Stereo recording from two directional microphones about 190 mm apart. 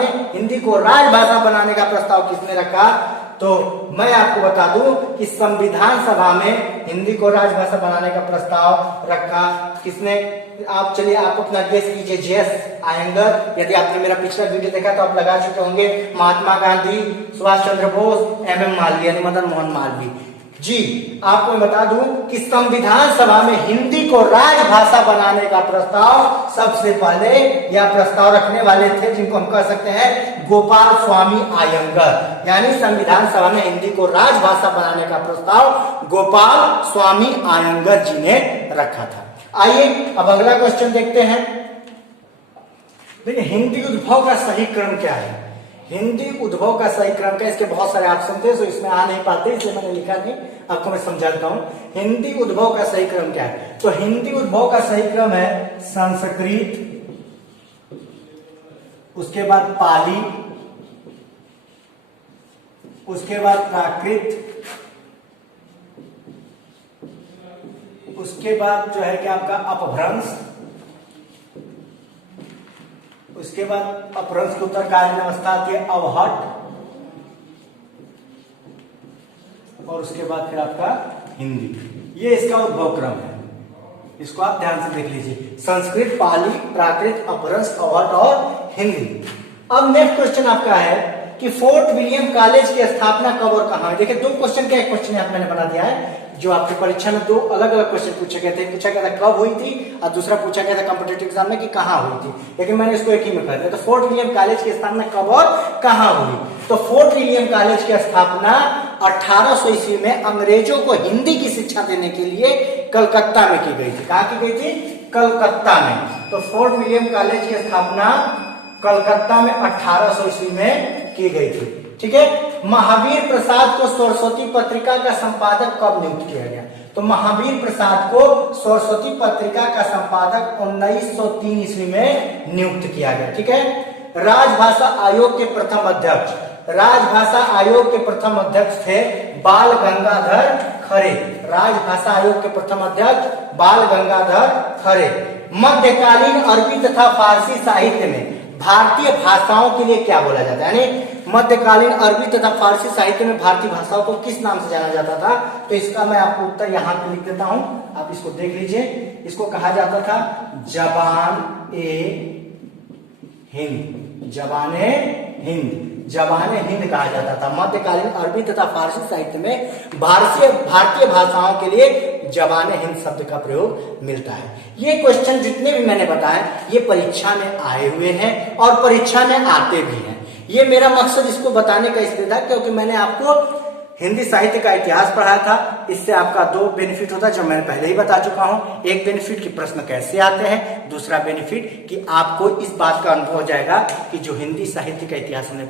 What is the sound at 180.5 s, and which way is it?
Speech, 25° left (ahead or behind).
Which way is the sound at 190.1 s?
Centre (ahead or behind).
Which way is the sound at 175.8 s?
25° left (ahead or behind).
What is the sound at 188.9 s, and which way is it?
Speech, 5° left (ahead or behind).